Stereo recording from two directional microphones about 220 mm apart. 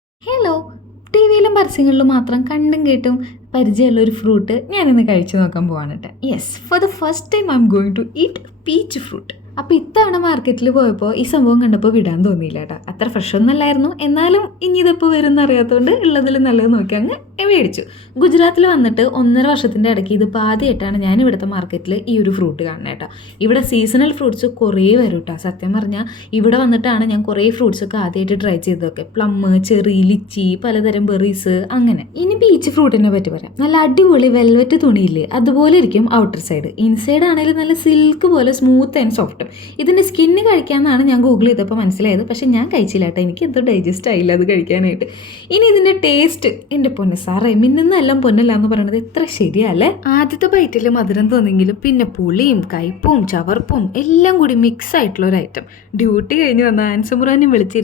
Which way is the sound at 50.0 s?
40° left (ahead or behind).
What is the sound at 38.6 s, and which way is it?
A woman's voice, 20° left (ahead or behind).